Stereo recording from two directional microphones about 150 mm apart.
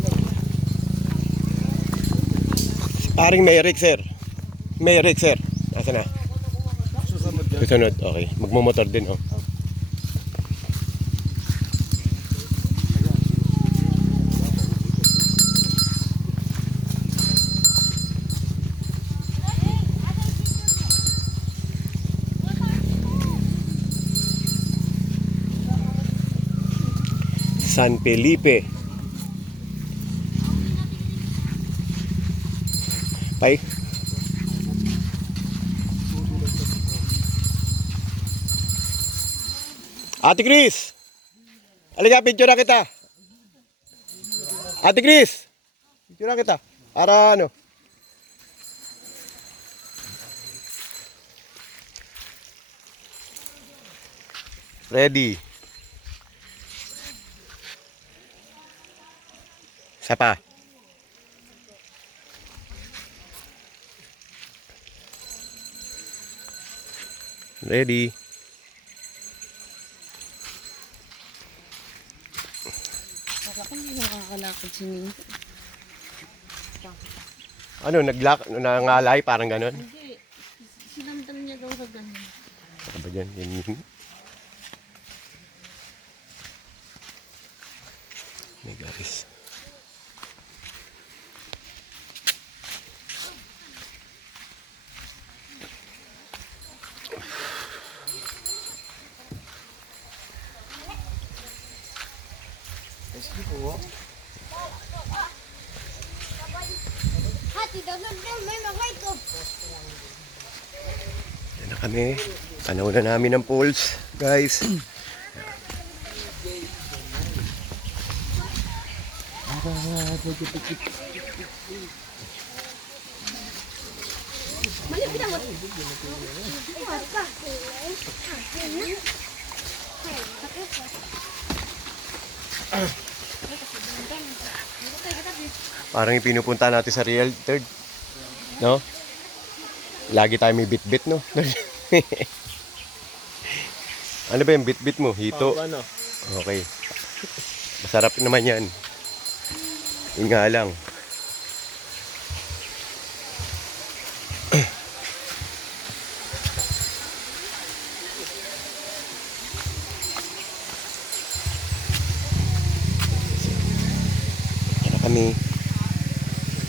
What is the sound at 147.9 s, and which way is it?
Speech, 10° left (ahead or behind).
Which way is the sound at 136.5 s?
15° right (ahead or behind).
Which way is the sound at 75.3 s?
Centre (ahead or behind).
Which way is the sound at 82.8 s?
5° right (ahead or behind).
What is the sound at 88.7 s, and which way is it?
Wild animals, 30° left (ahead or behind).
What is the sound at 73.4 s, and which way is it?
Speech, 65° left (ahead or behind).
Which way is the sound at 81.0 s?
55° left (ahead or behind).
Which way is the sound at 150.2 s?
15° left (ahead or behind).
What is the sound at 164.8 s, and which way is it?
Wild animals, 40° left (ahead or behind).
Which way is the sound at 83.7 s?
Centre (ahead or behind).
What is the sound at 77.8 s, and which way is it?
Speech, centre (ahead or behind).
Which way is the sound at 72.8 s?
5° left (ahead or behind).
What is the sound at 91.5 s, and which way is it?
Run, 35° right (ahead or behind).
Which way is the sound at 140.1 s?
65° left (ahead or behind).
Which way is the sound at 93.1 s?
10° right (ahead or behind).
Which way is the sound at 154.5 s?
50° left (ahead or behind).